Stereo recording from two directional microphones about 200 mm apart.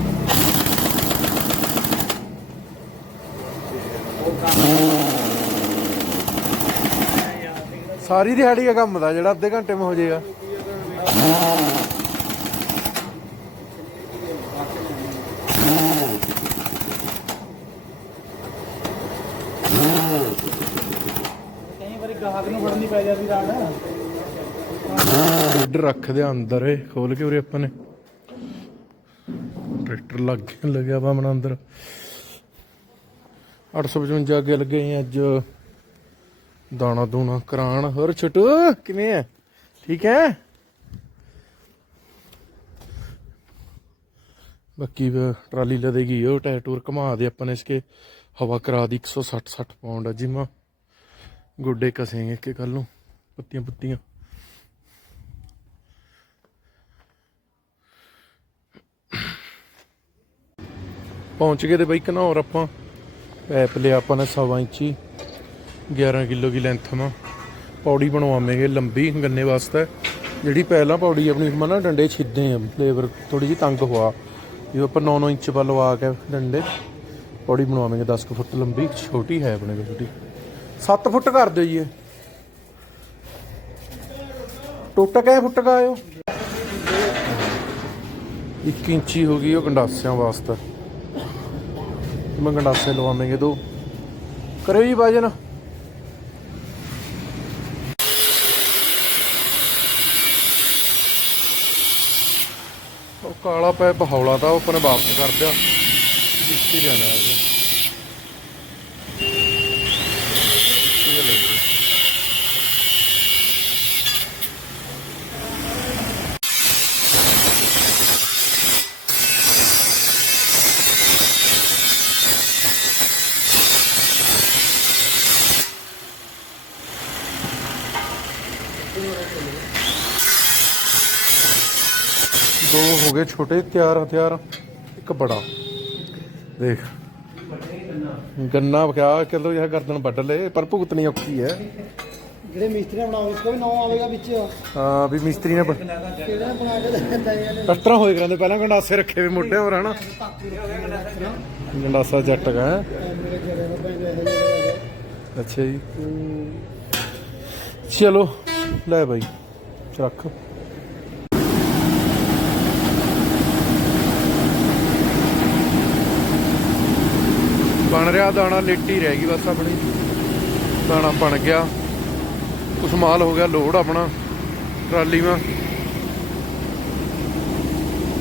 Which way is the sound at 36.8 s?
15° right (ahead or behind).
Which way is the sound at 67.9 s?
Centre (ahead or behind).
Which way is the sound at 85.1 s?
20° right (ahead or behind).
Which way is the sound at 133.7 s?
25° right (ahead or behind).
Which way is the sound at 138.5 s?
30° right (ahead or behind).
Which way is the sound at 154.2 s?
55° right (ahead or behind).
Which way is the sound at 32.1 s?
30° right (ahead or behind).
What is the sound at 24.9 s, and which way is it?
Speech, centre (ahead or behind).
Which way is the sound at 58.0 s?
Centre (ahead or behind).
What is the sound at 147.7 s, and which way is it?
A man's voice, 30° right (ahead or behind).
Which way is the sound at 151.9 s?
35° right (ahead or behind).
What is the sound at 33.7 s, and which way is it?
Speech, 15° right (ahead or behind).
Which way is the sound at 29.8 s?
5° right (ahead or behind).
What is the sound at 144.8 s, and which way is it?
Speech, 15° right (ahead or behind).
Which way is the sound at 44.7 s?
25° right (ahead or behind).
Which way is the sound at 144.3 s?
40° right (ahead or behind).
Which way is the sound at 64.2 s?
25° right (ahead or behind).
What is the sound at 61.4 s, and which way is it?
Speech, 10° right (ahead or behind).